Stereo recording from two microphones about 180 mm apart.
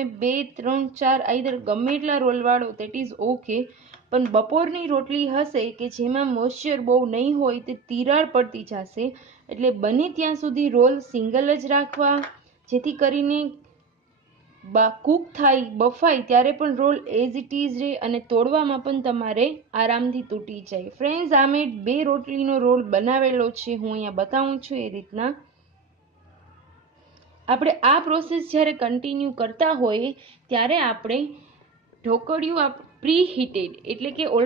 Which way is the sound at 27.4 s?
35° right (ahead or behind).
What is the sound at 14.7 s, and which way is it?
Speech, 45° right (ahead or behind).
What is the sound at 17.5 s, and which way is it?
A woman's voice, 35° right (ahead or behind).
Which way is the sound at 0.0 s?
45° right (ahead or behind).